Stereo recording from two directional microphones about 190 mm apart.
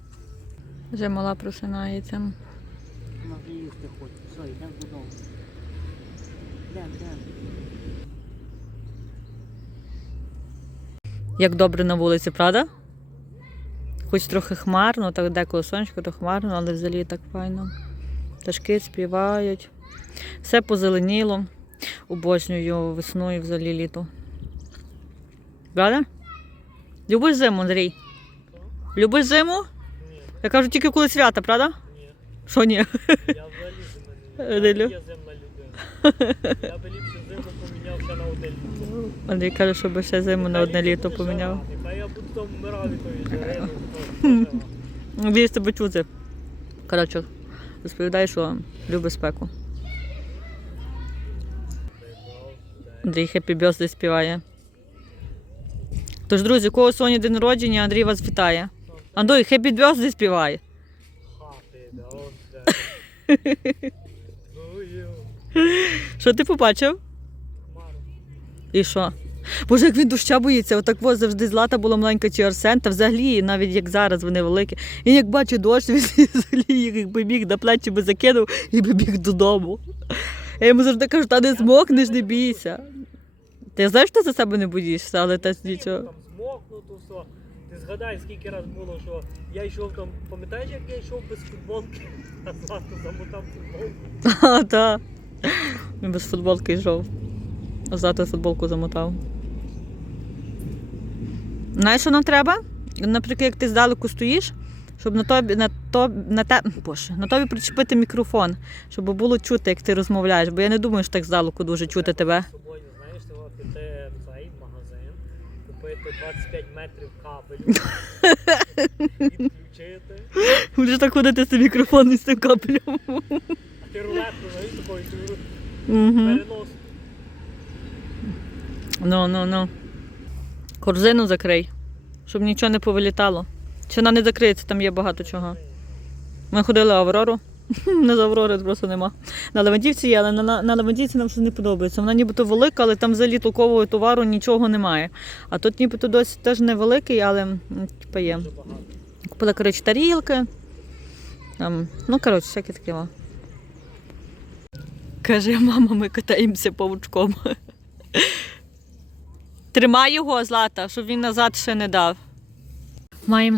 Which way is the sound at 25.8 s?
5° right (ahead or behind).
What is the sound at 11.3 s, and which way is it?
Speech, 10° right (ahead or behind).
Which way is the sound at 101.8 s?
15° right (ahead or behind).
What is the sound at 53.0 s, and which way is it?
Speech, 10° right (ahead or behind).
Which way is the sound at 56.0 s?
10° right (ahead or behind).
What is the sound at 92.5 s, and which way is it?
Speech, 10° right (ahead or behind).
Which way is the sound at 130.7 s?
10° right (ahead or behind).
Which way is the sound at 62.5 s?
10° right (ahead or behind).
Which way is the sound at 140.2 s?
25° right (ahead or behind).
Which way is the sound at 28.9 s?
Centre (ahead or behind).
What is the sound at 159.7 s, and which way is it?
Speech, centre (ahead or behind).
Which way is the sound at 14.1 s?
10° right (ahead or behind).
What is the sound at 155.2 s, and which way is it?
Speech, centre (ahead or behind).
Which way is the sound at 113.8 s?
Centre (ahead or behind).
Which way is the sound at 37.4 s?
Centre (ahead or behind).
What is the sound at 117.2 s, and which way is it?
Speech, centre (ahead or behind).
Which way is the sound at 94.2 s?
15° right (ahead or behind).